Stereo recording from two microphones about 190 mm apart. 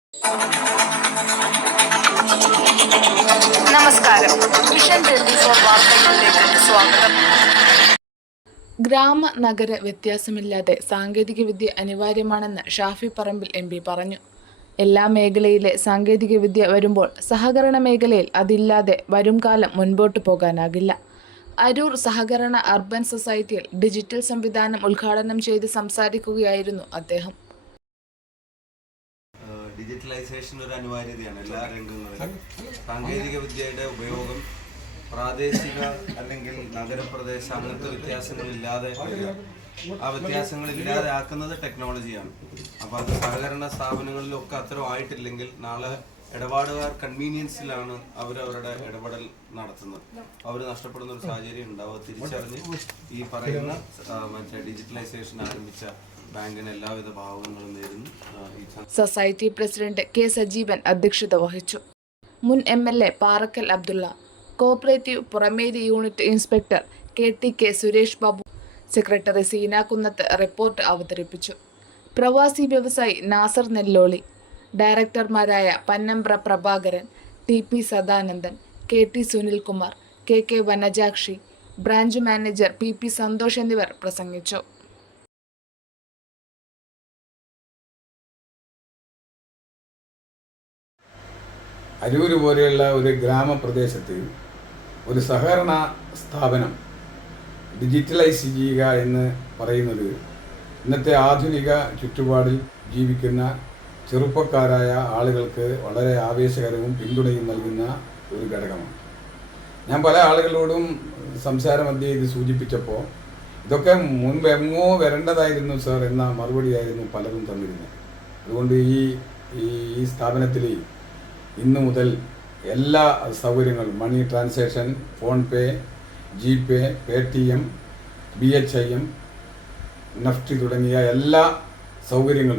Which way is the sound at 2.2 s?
30° right (ahead or behind).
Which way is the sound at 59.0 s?
50° right (ahead or behind).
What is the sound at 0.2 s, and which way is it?
Music, 10° left (ahead or behind).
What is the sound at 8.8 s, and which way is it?
A woman's voice, 55° right (ahead or behind).